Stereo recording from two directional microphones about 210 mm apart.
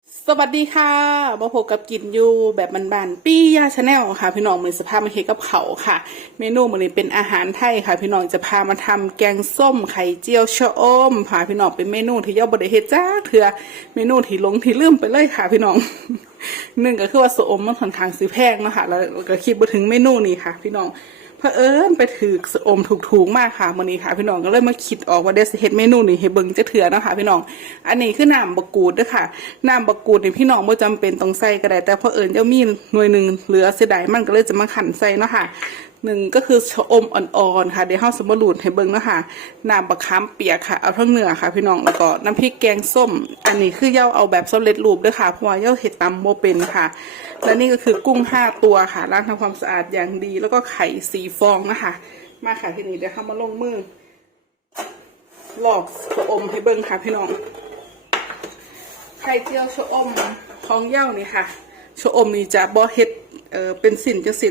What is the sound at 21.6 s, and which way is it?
A woman's voice, 50° right (ahead or behind).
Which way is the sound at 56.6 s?
35° right (ahead or behind).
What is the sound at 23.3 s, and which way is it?
A woman's voice, 45° right (ahead or behind).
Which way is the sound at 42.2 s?
40° right (ahead or behind).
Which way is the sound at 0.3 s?
25° right (ahead or behind).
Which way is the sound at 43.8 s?
55° right (ahead or behind).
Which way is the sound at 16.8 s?
40° right (ahead or behind).